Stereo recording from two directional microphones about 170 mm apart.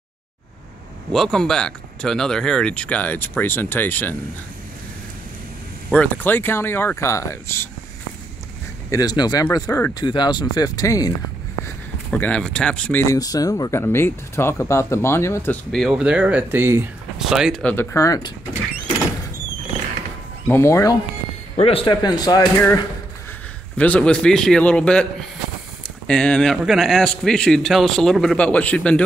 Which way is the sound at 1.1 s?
Centre (ahead or behind).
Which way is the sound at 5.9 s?
10° left (ahead or behind).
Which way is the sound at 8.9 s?
25° left (ahead or behind).